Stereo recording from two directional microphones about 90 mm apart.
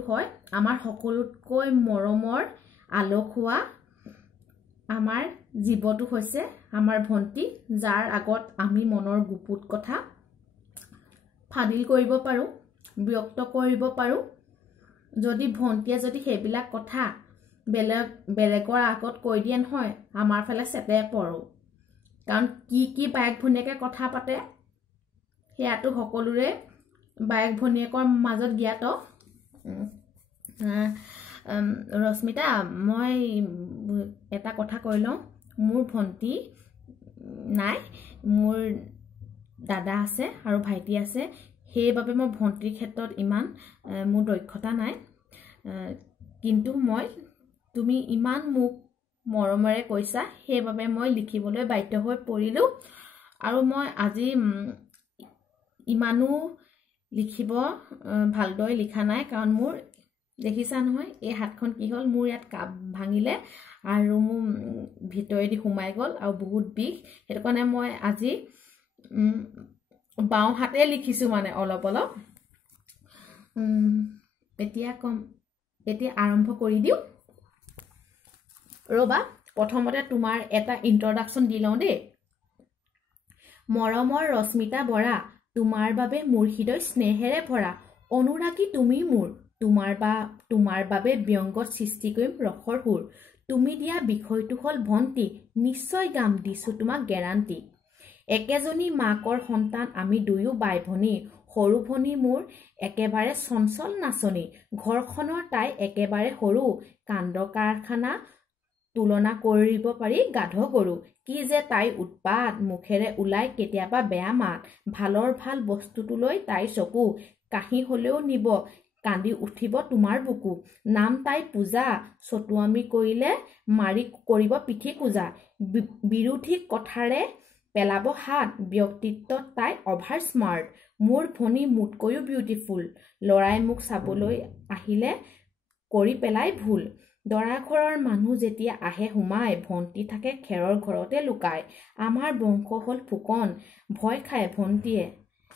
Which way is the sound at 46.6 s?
10° right (ahead or behind).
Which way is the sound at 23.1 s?
20° right (ahead or behind).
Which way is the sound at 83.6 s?
20° right (ahead or behind).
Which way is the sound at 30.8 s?
Centre (ahead or behind).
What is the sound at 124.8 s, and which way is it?
A woman's voice, 20° right (ahead or behind).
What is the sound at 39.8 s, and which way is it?
A woman's voice, 15° right (ahead or behind).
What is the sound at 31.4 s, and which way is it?
A woman's voice, 15° right (ahead or behind).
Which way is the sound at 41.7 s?
15° right (ahead or behind).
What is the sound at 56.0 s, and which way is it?
A woman's voice, 20° right (ahead or behind).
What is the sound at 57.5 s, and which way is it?
A woman's voice, 20° right (ahead or behind).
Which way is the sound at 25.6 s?
20° right (ahead or behind).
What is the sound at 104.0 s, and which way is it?
A woman's voice, 25° right (ahead or behind).